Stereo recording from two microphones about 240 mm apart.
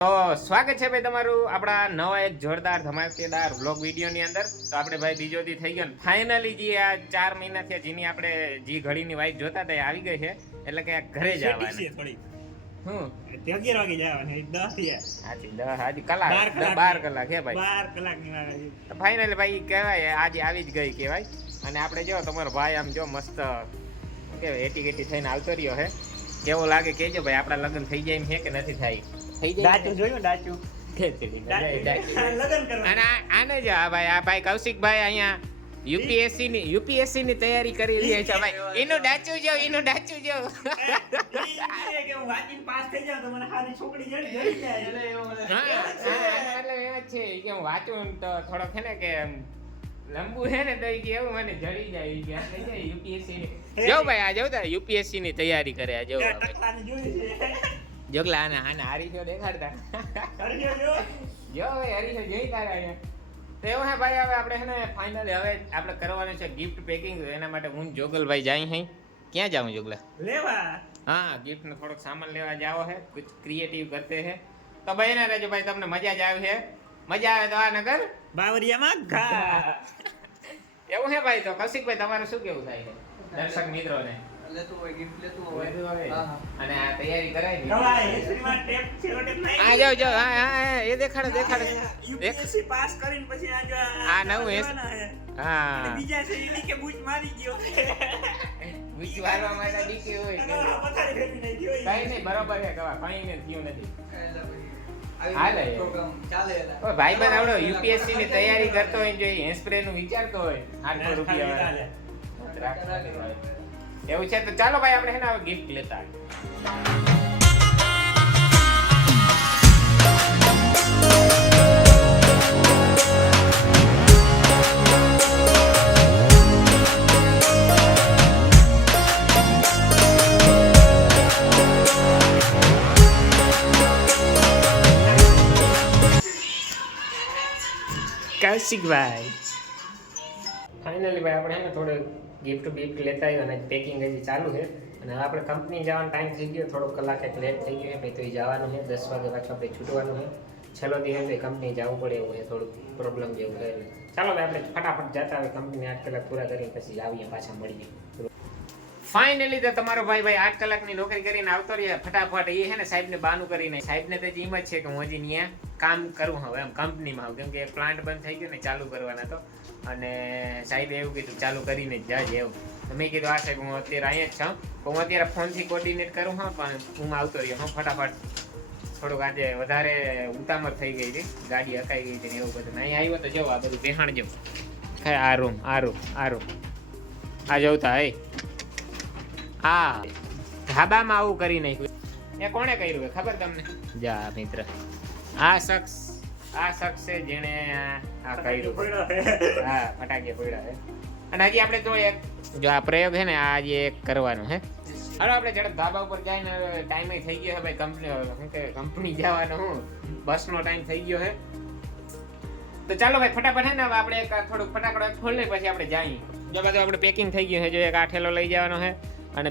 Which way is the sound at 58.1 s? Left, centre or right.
Centre.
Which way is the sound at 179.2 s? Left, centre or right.
Centre.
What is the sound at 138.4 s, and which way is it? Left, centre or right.
A woman's voice, centre.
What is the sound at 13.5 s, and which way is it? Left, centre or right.
A man's voice, right.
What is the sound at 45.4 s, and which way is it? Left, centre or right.
Speech, right.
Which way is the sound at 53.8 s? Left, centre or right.
Centre.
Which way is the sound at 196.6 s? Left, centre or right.
Centre.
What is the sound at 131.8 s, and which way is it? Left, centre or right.
Music, centre.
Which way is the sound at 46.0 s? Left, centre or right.
Centre.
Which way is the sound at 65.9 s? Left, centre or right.
Centre.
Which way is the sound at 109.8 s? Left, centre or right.
Centre.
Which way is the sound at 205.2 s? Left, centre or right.
Centre.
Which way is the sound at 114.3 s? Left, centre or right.
Centre.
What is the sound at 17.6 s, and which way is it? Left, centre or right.
A man's voice, right.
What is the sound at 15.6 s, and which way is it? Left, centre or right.
Speech, centre.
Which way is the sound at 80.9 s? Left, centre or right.
Centre.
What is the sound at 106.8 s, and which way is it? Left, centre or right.
Speech, centre.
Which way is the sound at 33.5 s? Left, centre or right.
Centre.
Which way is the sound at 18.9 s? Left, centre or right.
Centre.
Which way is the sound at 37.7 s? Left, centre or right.
Centre.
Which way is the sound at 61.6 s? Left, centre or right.
Centre.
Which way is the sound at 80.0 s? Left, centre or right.
Right.